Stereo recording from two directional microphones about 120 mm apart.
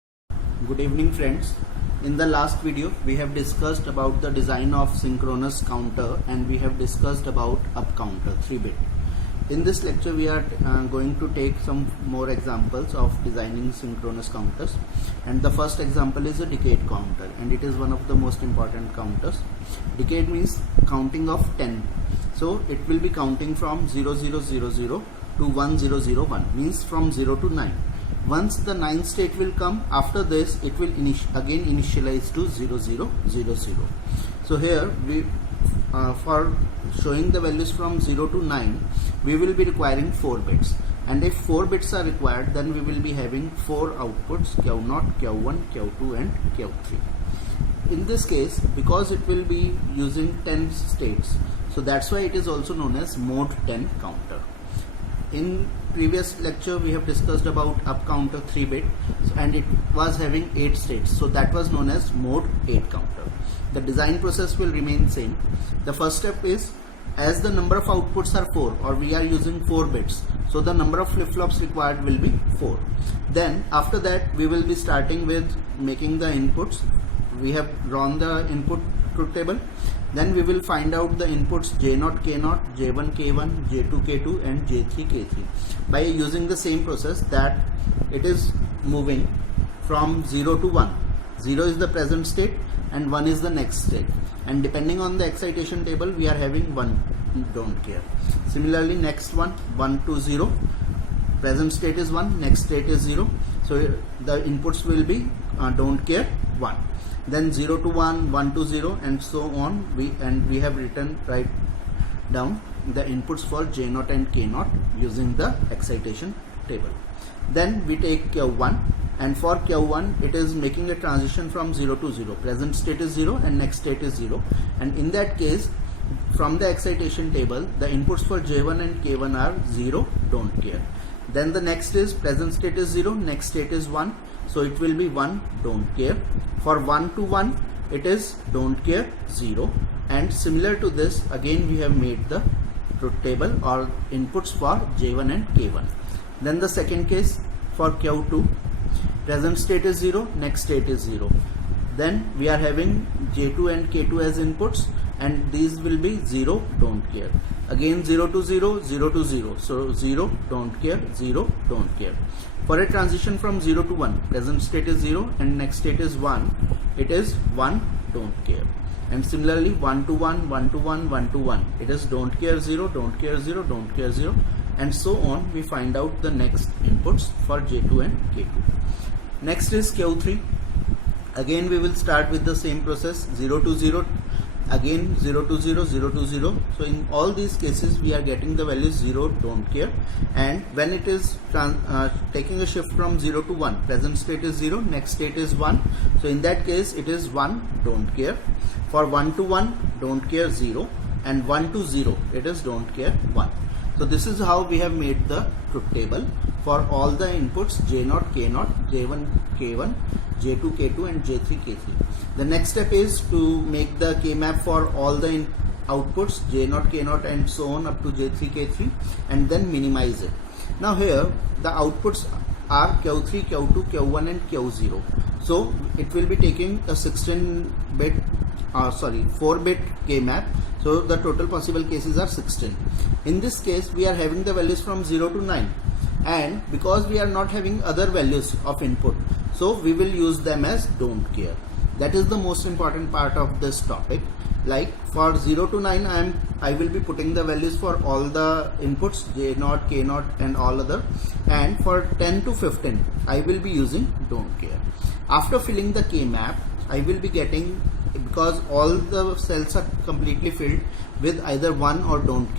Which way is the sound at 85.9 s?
40° left (ahead or behind).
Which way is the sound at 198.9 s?
35° left (ahead or behind).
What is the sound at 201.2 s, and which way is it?
Speech, 35° left (ahead or behind).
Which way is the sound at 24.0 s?
35° left (ahead or behind).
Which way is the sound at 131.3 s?
35° left (ahead or behind).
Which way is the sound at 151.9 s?
35° left (ahead or behind).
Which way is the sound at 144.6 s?
35° left (ahead or behind).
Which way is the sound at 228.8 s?
45° left (ahead or behind).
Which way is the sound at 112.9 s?
35° left (ahead or behind).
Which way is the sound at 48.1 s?
40° left (ahead or behind).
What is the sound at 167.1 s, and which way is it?
Speech, 35° left (ahead or behind).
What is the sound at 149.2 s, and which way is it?
A man's voice, 30° left (ahead or behind).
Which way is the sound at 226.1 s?
40° left (ahead or behind).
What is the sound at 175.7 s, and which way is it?
Speech, 35° left (ahead or behind).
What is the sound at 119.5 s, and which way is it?
A man's voice, 35° left (ahead or behind).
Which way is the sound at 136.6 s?
35° left (ahead or behind).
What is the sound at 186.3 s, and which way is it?
Speech, 40° left (ahead or behind).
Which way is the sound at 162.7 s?
30° left (ahead or behind).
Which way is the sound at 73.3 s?
40° left (ahead or behind).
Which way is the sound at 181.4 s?
30° left (ahead or behind).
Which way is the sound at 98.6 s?
30° left (ahead or behind).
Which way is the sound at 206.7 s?
40° left (ahead or behind).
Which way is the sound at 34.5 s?
40° left (ahead or behind).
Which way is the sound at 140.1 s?
35° left (ahead or behind).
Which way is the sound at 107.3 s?
35° left (ahead or behind).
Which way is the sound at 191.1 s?
35° left (ahead or behind).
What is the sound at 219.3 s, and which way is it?
Speech, 35° left (ahead or behind).